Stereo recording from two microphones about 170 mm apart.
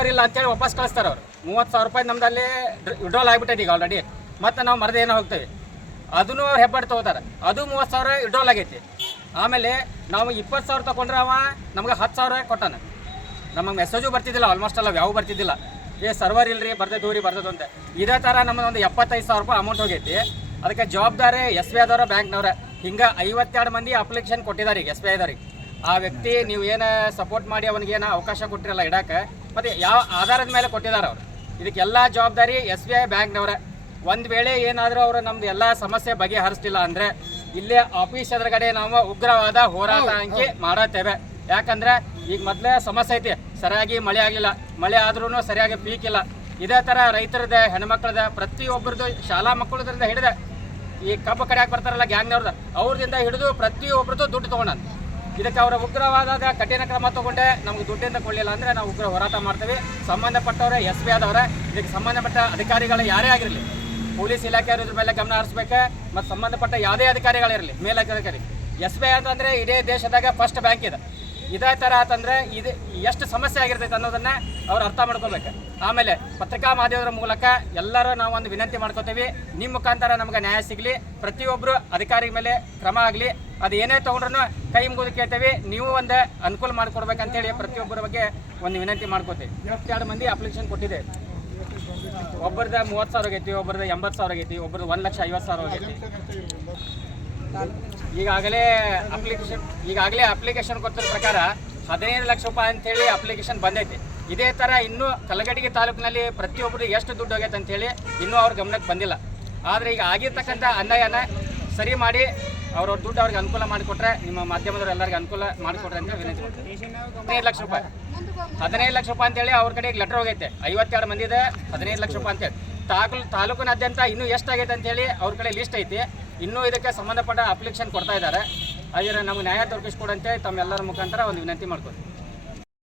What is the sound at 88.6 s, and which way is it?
Speech, 10° left (ahead or behind).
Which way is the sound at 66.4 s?
15° left (ahead or behind).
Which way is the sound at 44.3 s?
5° left (ahead or behind).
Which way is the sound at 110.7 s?
5° left (ahead or behind).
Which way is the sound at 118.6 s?
5° left (ahead or behind).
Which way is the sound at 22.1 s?
10° left (ahead or behind).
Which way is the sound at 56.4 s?
10° left (ahead or behind).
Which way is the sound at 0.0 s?
15° left (ahead or behind).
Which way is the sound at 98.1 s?
10° left (ahead or behind).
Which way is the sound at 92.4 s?
15° left (ahead or behind).